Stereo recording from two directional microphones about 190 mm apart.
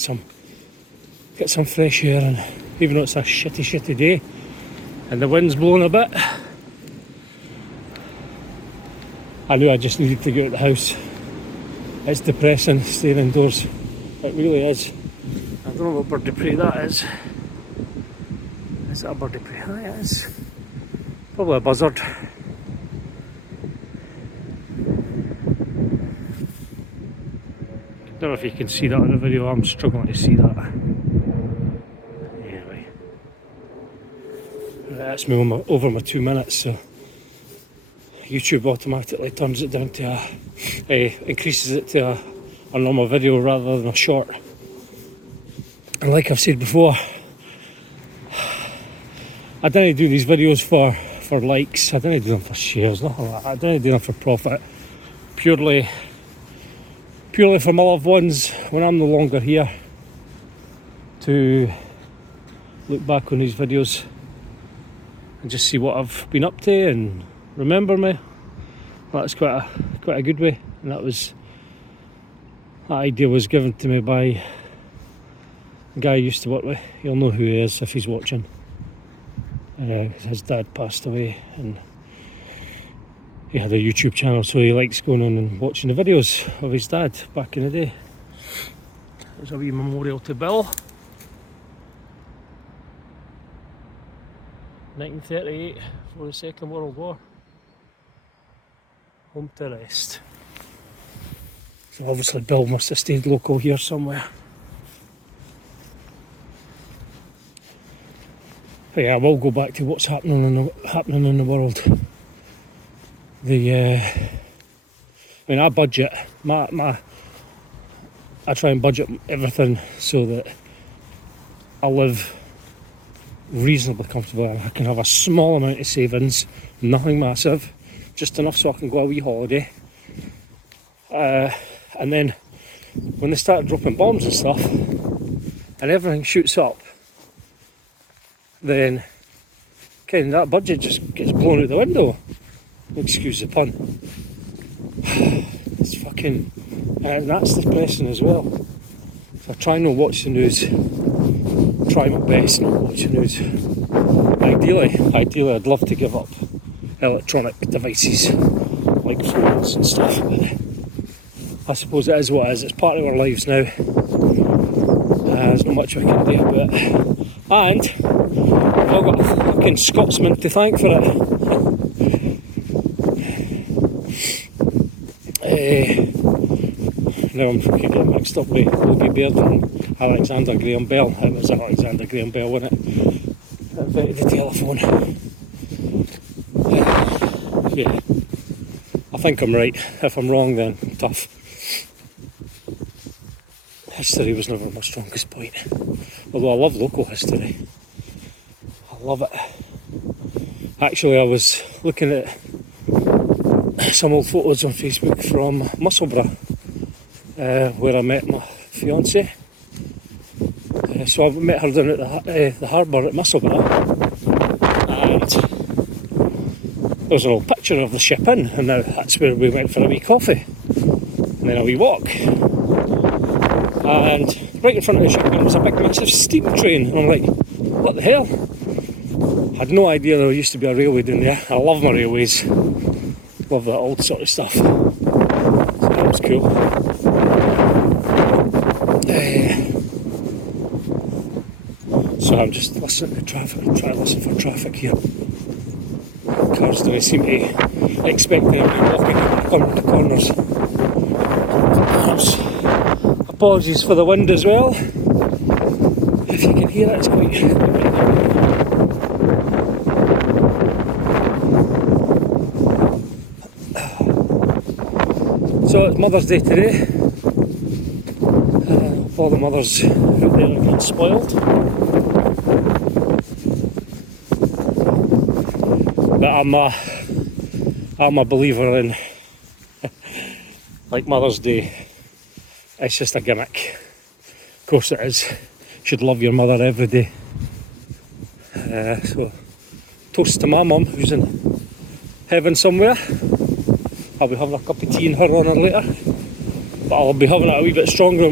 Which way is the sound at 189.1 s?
45° right (ahead or behind).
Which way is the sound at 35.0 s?
35° right (ahead or behind).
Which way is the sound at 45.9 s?
50° right (ahead or behind).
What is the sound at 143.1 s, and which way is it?
Speech, 50° right (ahead or behind).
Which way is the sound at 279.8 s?
35° right (ahead or behind).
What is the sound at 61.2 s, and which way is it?
Speech, 30° right (ahead or behind).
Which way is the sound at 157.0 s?
55° right (ahead or behind).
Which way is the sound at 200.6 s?
40° right (ahead or behind).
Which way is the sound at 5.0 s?
25° right (ahead or behind).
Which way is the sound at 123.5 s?
50° right (ahead or behind).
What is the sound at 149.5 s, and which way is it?
Speech, 45° right (ahead or behind).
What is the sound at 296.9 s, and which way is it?
Speech, 40° right (ahead or behind).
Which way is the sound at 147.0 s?
40° right (ahead or behind).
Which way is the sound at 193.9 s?
45° right (ahead or behind).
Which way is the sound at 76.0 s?
40° right (ahead or behind).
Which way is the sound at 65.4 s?
25° right (ahead or behind).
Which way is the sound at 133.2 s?
45° right (ahead or behind).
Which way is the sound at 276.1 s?
45° right (ahead or behind).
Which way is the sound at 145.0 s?
50° right (ahead or behind).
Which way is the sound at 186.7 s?
35° right (ahead or behind).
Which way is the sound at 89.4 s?
20° right (ahead or behind).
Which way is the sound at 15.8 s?
10° right (ahead or behind).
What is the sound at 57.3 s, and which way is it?
Speech, 45° right (ahead or behind).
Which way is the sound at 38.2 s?
45° right (ahead or behind).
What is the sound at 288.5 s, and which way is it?
Speech, 50° right (ahead or behind).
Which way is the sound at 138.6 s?
55° right (ahead or behind).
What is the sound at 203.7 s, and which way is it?
Speech, 45° right (ahead or behind).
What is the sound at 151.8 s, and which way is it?
Speech, 45° right (ahead or behind).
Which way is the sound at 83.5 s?
45° right (ahead or behind).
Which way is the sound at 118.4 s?
45° right (ahead or behind).